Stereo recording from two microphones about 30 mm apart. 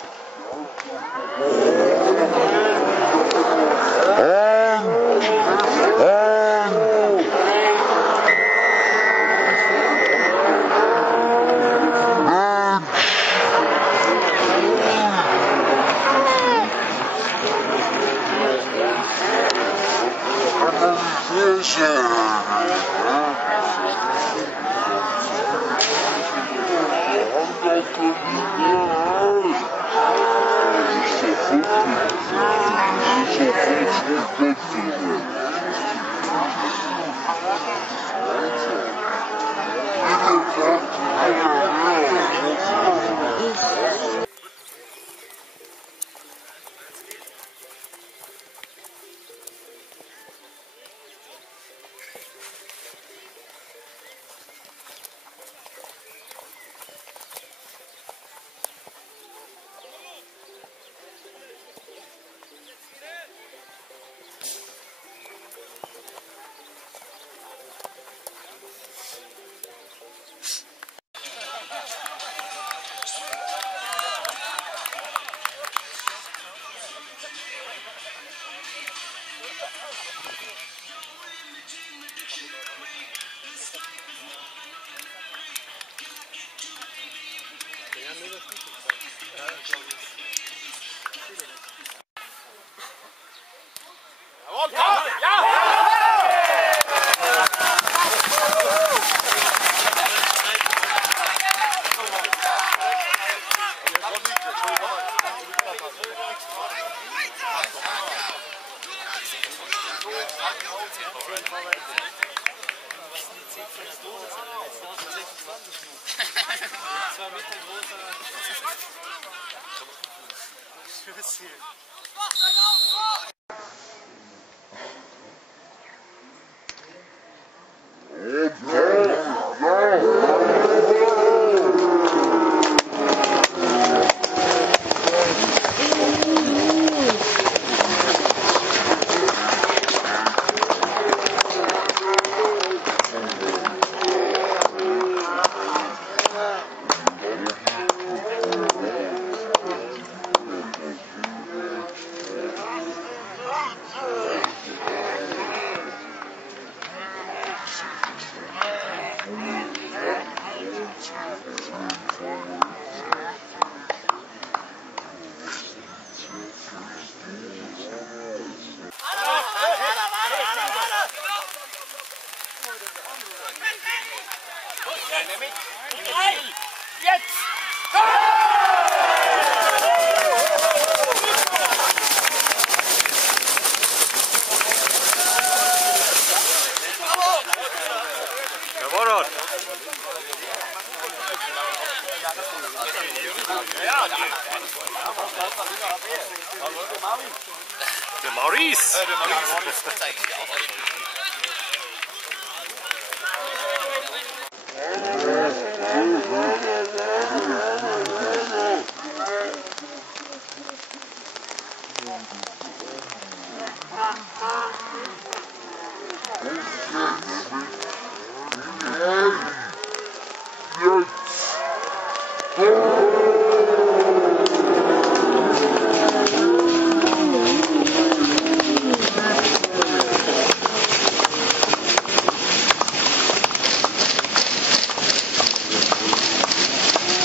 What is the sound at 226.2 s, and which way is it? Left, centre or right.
Music, left.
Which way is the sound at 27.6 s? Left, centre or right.
Left.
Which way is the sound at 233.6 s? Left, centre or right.
Left.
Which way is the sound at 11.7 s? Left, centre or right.
Right.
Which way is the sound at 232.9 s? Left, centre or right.
Left.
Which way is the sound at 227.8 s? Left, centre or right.
Left.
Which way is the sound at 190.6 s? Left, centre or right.
Centre.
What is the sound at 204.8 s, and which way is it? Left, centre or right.
Moo, right.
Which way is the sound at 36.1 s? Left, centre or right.
Left.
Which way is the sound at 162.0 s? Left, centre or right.
Right.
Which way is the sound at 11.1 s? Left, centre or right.
Right.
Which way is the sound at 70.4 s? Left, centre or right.
Centre.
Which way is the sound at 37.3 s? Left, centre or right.
Left.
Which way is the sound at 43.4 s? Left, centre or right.
Left.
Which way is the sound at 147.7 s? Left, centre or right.
Left.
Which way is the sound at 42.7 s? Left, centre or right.
Right.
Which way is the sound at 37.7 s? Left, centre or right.
Left.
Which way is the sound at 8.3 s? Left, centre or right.
Centre.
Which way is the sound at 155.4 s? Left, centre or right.
Right.